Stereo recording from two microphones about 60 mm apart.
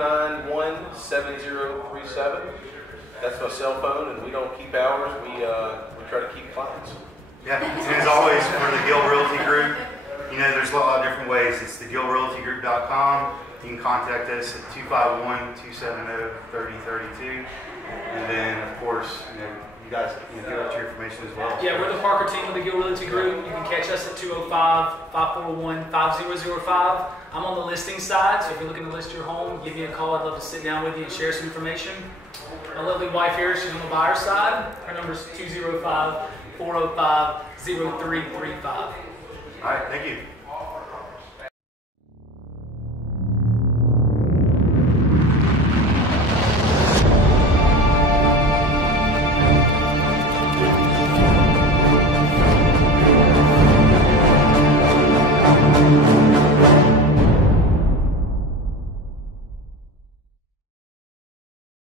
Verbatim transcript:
nine one seven zero three seven. That's my cell phone, and we don't keep hours. We uh, we try to keep clients. Yeah, and as always for the Gill Realty Group, you know, there's a lot of different ways. It's the gill realty group dot com. You can contact us at two five one, two seven zero, three zero three two. And then, of course, you know, you guys you know, give out your information as well. Yeah, we're the Parker team of the Gill Realty Group. You can catch us at two oh five, five four one, five zero zero five. I'm on the listing side, so if you're looking to list your home, give me a call. I'd love to sit down with you and share some information. My lovely wife here, she's on the buyer side. Her number is two oh five, four oh five, oh three three five. All right, thank you.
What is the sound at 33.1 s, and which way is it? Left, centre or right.
Speech, centre.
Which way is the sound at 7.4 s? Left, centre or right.
Centre.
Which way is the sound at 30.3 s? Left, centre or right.
Centre.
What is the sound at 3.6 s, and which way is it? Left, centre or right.
A man's voice, centre.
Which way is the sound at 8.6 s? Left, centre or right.
Centre.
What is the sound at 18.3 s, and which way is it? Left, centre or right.
A man's voice, centre.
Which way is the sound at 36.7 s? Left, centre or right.
Centre.